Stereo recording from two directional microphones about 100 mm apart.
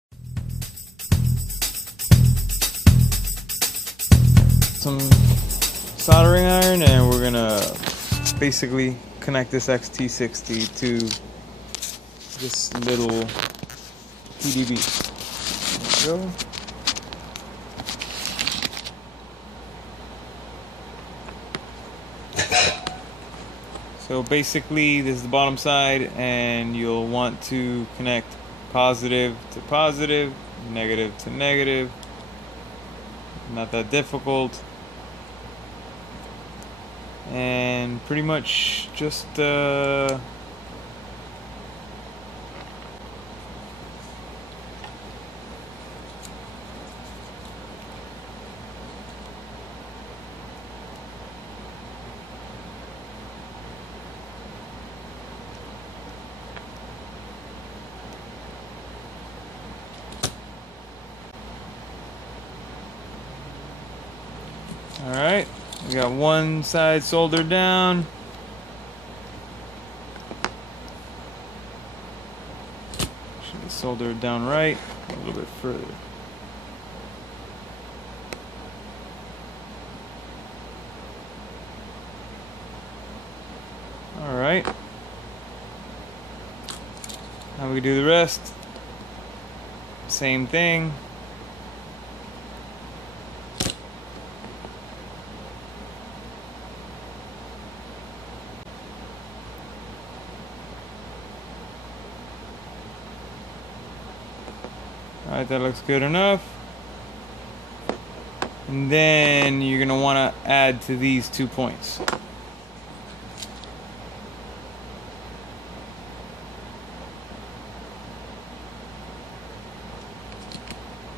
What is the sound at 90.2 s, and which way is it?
Speech, 70° left (ahead or behind).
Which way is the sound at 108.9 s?
75° left (ahead or behind).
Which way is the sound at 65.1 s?
55° left (ahead or behind).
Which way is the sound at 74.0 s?
65° left (ahead or behind).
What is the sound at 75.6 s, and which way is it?
Speech, 45° left (ahead or behind).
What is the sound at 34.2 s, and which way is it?
Speech, 90° left.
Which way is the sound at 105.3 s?
75° left (ahead or behind).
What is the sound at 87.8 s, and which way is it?
Speech, 70° left (ahead or behind).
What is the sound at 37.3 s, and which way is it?
Speech, 90° left.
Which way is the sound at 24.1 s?
85° left.